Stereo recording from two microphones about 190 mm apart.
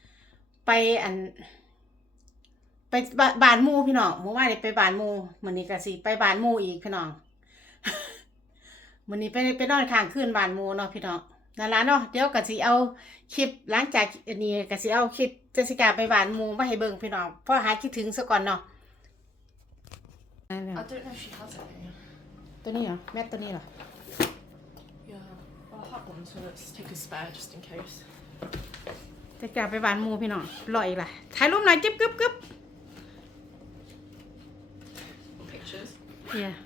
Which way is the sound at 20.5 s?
10° left (ahead or behind).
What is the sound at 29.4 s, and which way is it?
A woman's voice, 10° left (ahead or behind).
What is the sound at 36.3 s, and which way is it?
A woman's voice, 5° right (ahead or behind).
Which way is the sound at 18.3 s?
5° right (ahead or behind).